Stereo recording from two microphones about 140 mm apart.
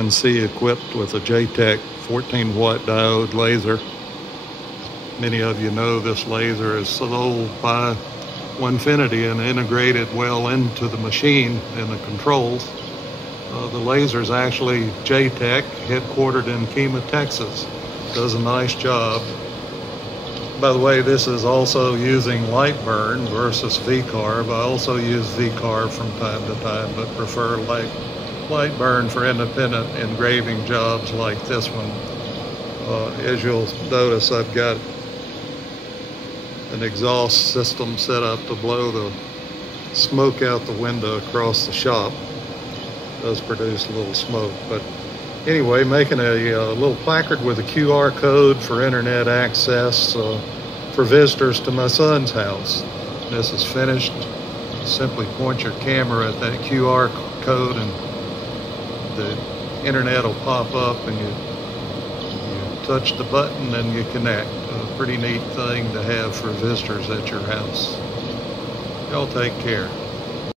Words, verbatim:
C equipped with a J TEC fourteen watt diode laser. Many of you know this laser is sold by Winfinity and integrated well into the machine and the controls. Uh, the laser is actually J TEC, headquartered in Kemah, Texas. Does a nice job. By the way, this is also using Lightburn versus V-Carve. I also use V-Carve from time to time, but prefer light, Lightburn for independent engraving jobs like this one. Uh, as you'll notice, I've got an exhaust system set up to blow the smoke out the window across the shop. It does produce a little smoke, but anyway, making a, a little placard with a Q R code for internet access uh, for visitors to my son's house. This is finished. Simply point your camera at that Q R code and the internet will pop up, and you, you touch the button and you connect. A pretty neat thing to have for visitors at your house. Y'all take care.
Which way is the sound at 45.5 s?
10° left (ahead or behind).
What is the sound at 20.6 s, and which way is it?
Speech, centre (ahead or behind).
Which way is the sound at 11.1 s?
15° left (ahead or behind).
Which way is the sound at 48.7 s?
10° left (ahead or behind).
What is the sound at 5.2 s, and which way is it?
Speech, 10° left (ahead or behind).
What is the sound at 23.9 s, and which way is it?
A man's voice, 5° left (ahead or behind).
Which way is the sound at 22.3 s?
5° left (ahead or behind).